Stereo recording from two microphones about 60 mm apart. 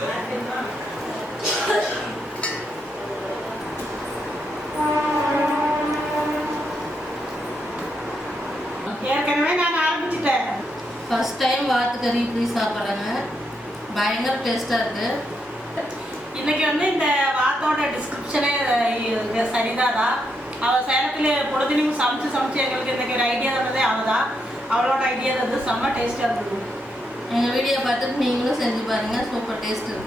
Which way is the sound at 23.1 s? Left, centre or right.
Centre.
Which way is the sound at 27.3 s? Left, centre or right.
Centre.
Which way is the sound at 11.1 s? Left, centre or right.
Centre.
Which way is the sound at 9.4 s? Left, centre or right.
Right.